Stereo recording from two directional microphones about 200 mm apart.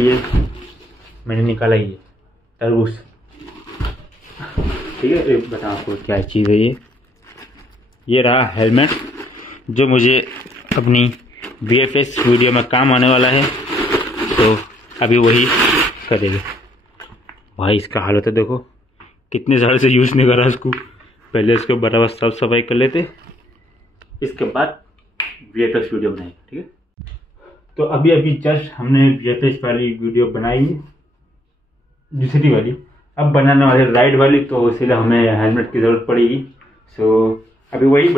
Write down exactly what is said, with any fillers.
ये मैंने निकाला ये तरबूज, ठीक है। बता आपको क्या चीज़ है ये ये रहा हेलमेट जो मुझे अपनी वी एफ एक्स वीडियो में काम आने वाला है, तो अभी वही करेंगे। भाई इसका हालत है देखो, कितने साल से यूज़ नहीं करा इसको। पहले इसको बराबर साफ सफाई कर लेते, इसके बाद वी एफ एक्स वीडियो बनाएंगे, ठीक है। तो अभी अभी जस्ट हमने वी एफ एक्स वाली वीडियो बनाई है, दूसरी वाली अब बनाने वाले राइड वाली, तो इसलिए हमें हेलमेट की ज़रूरत पड़ेगी। सो अभी वही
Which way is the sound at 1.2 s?
5° left (ahead or behind).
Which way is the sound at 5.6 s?
10° left (ahead or behind).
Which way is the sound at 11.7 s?
25° left (ahead or behind).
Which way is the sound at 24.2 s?
5° left (ahead or behind).